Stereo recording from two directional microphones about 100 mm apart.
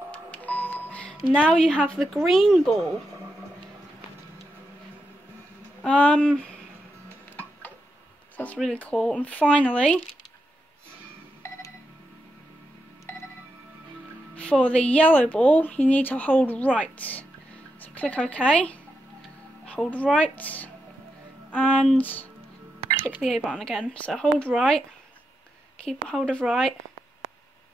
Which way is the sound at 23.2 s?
5° right (ahead or behind).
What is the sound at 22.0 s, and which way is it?
Speech, 15° left (ahead or behind).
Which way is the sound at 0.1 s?
15° left (ahead or behind).